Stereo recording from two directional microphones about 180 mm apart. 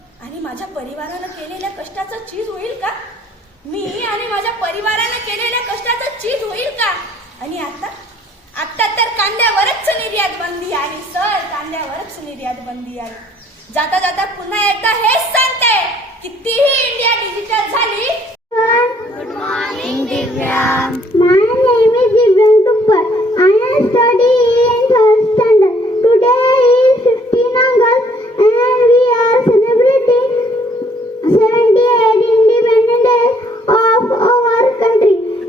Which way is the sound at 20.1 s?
5° left (ahead or behind).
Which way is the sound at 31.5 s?
25° left (ahead or behind).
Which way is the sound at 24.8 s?
20° left (ahead or behind).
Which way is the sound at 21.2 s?
25° left (ahead or behind).